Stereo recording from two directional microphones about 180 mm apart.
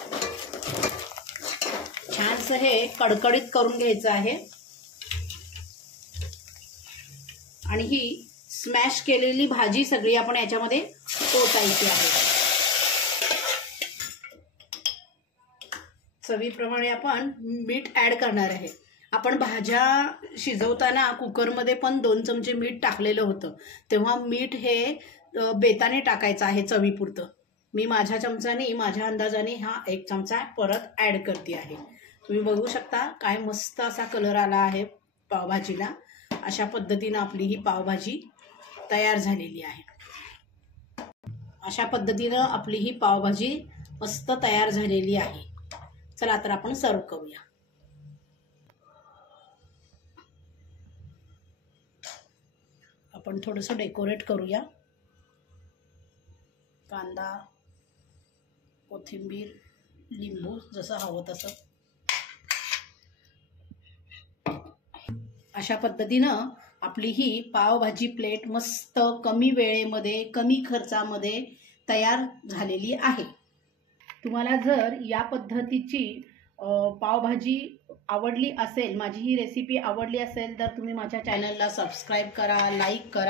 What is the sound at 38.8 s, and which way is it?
A woman's voice, 50° left (ahead or behind).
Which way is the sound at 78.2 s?
55° left (ahead or behind).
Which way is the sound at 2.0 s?
40° left (ahead or behind).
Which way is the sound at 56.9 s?
90° left.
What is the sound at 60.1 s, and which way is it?
Speech, 90° left.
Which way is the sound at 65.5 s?
55° left (ahead or behind).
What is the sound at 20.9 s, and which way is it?
A woman's voice, 70° left (ahead or behind).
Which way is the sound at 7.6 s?
45° left (ahead or behind).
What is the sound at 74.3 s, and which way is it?
A woman's voice, 50° left (ahead or behind).